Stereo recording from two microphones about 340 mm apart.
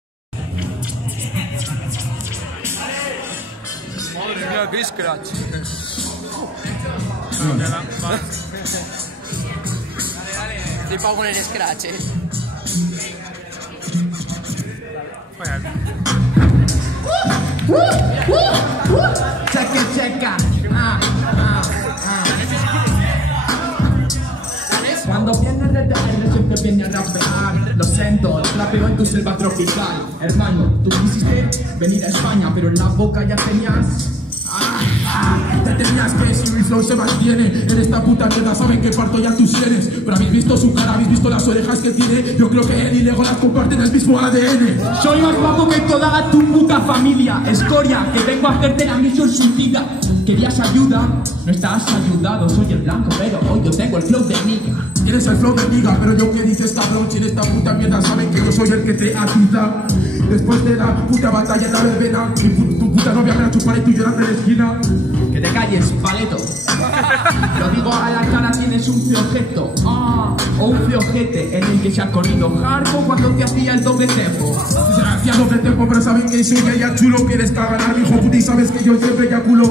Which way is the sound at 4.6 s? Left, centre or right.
Right.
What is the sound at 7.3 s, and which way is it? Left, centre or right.
Speech, centre.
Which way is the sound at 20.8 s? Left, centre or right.
Centre.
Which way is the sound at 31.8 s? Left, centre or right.
Centre.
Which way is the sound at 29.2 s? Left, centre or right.
Centre.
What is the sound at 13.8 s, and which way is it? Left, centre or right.
Music, centre.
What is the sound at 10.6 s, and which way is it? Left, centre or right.
Speech, right.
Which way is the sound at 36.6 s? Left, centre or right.
Centre.